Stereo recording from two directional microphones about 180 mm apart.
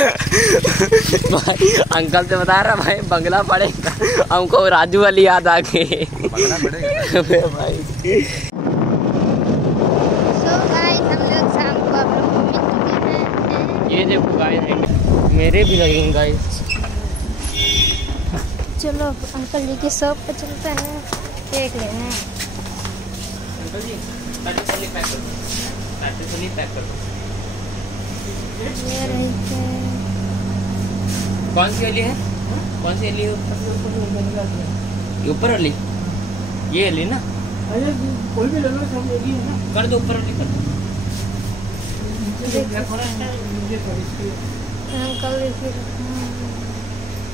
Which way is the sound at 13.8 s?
55° right (ahead or behind).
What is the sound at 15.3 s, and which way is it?
Speech, 55° right (ahead or behind).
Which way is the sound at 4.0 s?
10° right (ahead or behind).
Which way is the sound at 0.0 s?
10° right (ahead or behind).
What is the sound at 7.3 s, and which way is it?
Speech, 15° left (ahead or behind).